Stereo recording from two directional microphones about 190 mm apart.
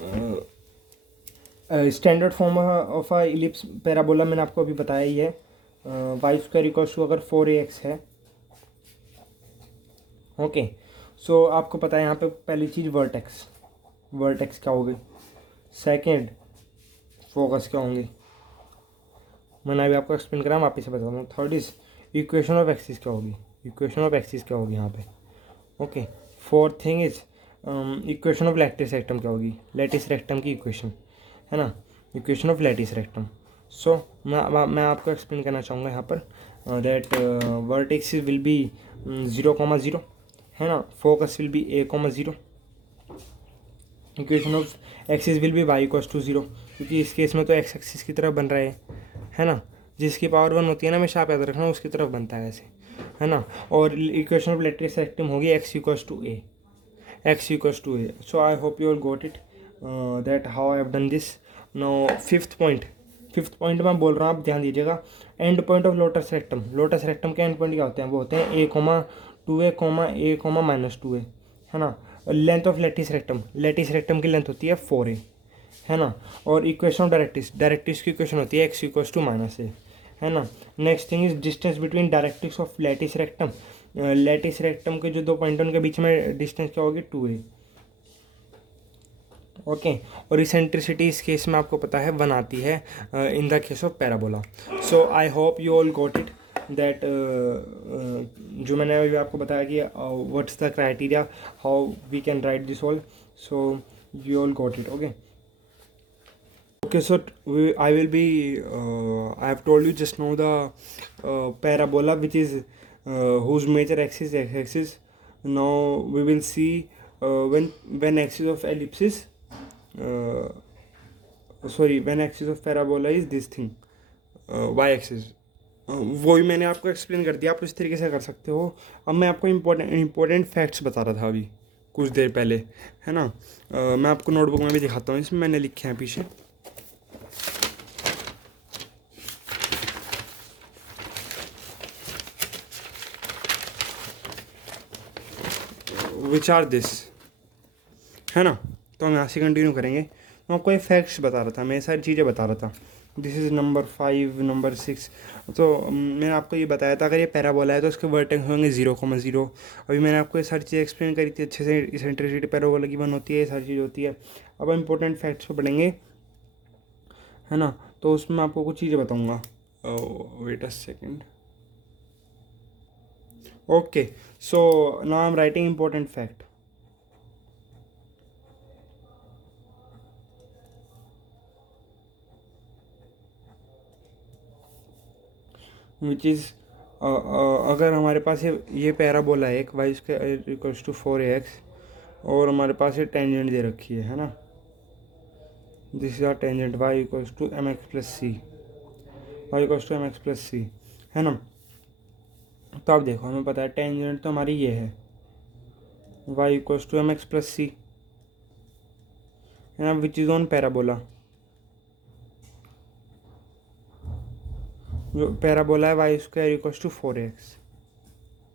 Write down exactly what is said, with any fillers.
Standard form of a ellipse parabola मैंने आपको अभी बताया ही है, वाई स्क्वायर इक्वल्स टू अगर फोर ए एक्स है। ओके, सो आपको पता है यहाँ पे पहली चीज़ वर्टेक्स, वर्टेक्स क्या होगी, सेकंड फोकस क्या होंगे, मैंने अभी आपको एक्सप्लेन करा, मैं वापस से बताता हूँ। Third is equation of axis क्या होगी, इक्वेशन ऑफ एक्सिस क्या होगी यहाँ पे। Okay, fourth thing is equation of lattice rectum क्या होगी, लैटिस रेक्टम की इक्वेशन है ना, इक्वेशन ऑफ लैटिस रेक्टम। सो मैं मैं आपको एक्सप्लेन करना चाहूँगा यहाँ पर that vertex will be zero comma zero है ना, focus will be A comma zero, equation of axis will be Y equals to zero, क्योंकि इस केस में तो एक्स एक्सिस की तरफ बन रहा है है ना, जिसकी पावर वन होती है ना, हमेशा आप याद रखना उसकी तरफ बनता है वैसे है ना। और इक्वेशन ऑफ लैटिस रेक्टम होगी x equals to A, x equals to A. So I hope you all got it that how I have done this. Now fifth point, fifth point मैं बोल रहा हूँ, आप ध्यान दीजिएगा, and point of lotus rectum. Lotus rectum के and point क्या होते हैं, वो होते हैं ए कोमा टू ए कोमा ए कोमा माइनस टू ए है ना। Length of lattice rectum, lattice rectum की लेंथ होती है फोर ए है ना। और इक्वेशन ऑफ डायरेक्ट्रिक्स, डायरेक्ट्रिक्स की इक्वेशन होती है एक्स इक्वल्स टू माइनस ए है ना। Next thing is distance between directrix of lattice rectum, lattice rectum के जो दो पॉइंट उनके बीच में डिस्टेंस क्या होगी, टू ए। ओके, और इसेंट्रिसिटी इस केस में आपको पता है वन आती है in the case of parabola. So I hope you all got it that जो मैंने अभी आपको बताया कि what's the criteria how we can write this all, so you all got it. Okay okay so we, I will be uh, I have told you just now the uh, parabola which is uh, whose major axis is x-axis. Now we will see uh, when when axis of ellipsis uh, sorry when axis of parabola is this thing uh, y-axis. uh, वो ही मैंने आपको explain कर दिया, आप इस तरीके से कर सकते हो। अब मैं आपको इम्पोर्टेंट इम्पोर्टेंट फैक्ट्स बता रहा था अभी कुछ देर पहले है ना। uh, मैं आपको नोटबुक में भी दिखाता हूँ, इसमें मैंने लिखे हैं पीछे। विच आर दिस है ना, तो हम यहाँ से कंटिन्यू करेंगे। मैं आपको ये फैक्ट्स बता रहा था, मैं ये सारी चीज़ें बता रहा था। This is number five, number six. तो मैंने आपको ये बताया था अगर ये पैराबोला है तो इसके वर्टेक्स होंगे जीरो कॉमा जीरो। अभी मैंने आपको ये सारी चीज़ें एक्सप्लेन करी थी अच्छे से, इसेंट्रिसिटी पैराबोला की वन होती है, ये सारी चीज़ होती है। अब हम इंपॉर्टेंट फैक्ट्स पे पढ़ेंगे है ना, तो उसमें आपको कुछ चीज़ें बताऊँगा। Wait a second. Okay, so now I'm writing important fact. Which is uh, uh, अगर हमारे पास ये ये पैराबोला है एक Y square equals to four A x और हमारे पास ये टेंजेंट दे रखी है है ना। This is are tangent Y equals to M x plus C, Y equals to M x plus सी है ना। तो आप देखो हमें पता है टेंजेंट तो हमारी ये है y equals to M x plus सी है ना, विच इज ऑन पैराबोला। जो पैराबोला है y square equals to four x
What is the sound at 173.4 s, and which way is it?
Speech, 40° right (ahead or behind).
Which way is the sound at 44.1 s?
25° right (ahead or behind).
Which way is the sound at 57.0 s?
45° right (ahead or behind).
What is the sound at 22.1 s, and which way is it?
Speech, 30° right (ahead or behind).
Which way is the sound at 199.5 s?
35° right (ahead or behind).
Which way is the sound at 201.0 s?
35° right (ahead or behind).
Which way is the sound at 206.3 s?
35° right (ahead or behind).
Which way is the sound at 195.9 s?
45° right (ahead or behind).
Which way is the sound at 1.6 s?
25° right (ahead or behind).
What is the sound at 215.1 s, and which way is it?
Speech, 40° right (ahead or behind).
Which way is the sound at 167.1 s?
35° right (ahead or behind).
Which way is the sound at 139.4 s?
25° right (ahead or behind).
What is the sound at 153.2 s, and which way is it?
Speech, 40° right (ahead or behind).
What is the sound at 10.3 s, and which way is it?
Speech, 25° right (ahead or behind).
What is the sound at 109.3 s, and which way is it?
A man's voice, 45° right (ahead or behind).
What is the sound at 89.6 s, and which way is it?
Speech, 30° right (ahead or behind).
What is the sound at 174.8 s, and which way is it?
Speech, 35° right (ahead or behind).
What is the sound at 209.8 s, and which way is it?
Speech, 35° right (ahead or behind).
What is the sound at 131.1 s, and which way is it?
A man's voice, 45° right (ahead or behind).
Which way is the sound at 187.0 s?
35° right (ahead or behind).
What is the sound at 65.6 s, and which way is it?
Speech, 30° right (ahead or behind).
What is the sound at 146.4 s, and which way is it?
A man's voice, 50° right (ahead or behind).